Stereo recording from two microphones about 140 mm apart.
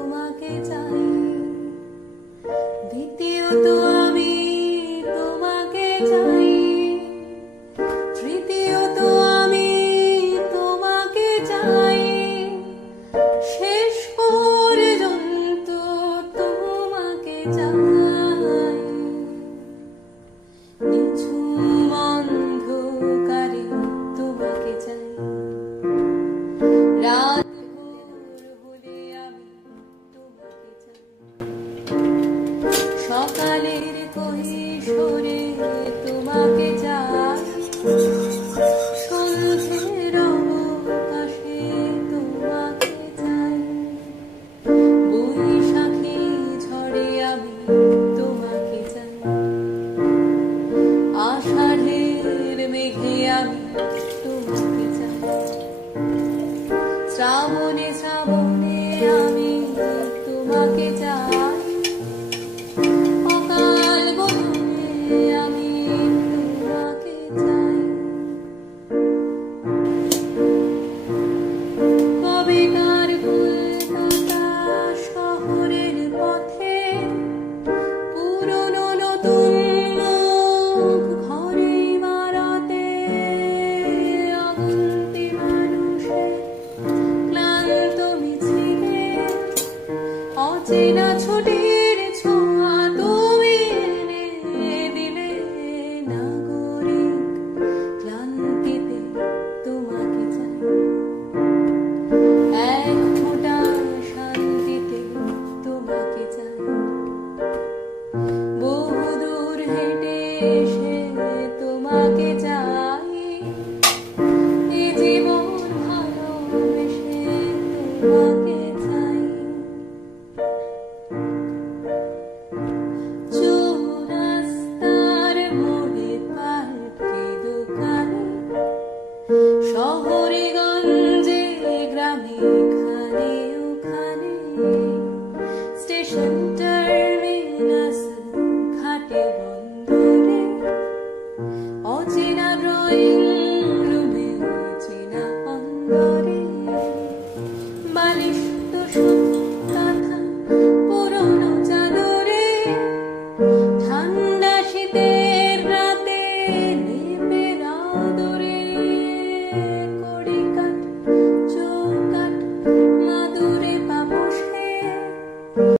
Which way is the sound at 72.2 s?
15° left (ahead or behind).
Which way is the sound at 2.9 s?
20° left (ahead or behind).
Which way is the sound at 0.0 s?
20° left (ahead or behind).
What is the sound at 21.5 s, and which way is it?
Music, 25° left (ahead or behind).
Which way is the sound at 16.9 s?
20° left (ahead or behind).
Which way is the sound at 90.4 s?
20° left (ahead or behind).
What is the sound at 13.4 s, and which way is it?
Music, 25° left (ahead or behind).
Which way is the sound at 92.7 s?
20° left (ahead or behind).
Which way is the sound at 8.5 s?
20° left (ahead or behind).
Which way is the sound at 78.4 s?
20° left (ahead or behind).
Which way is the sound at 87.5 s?
25° left (ahead or behind).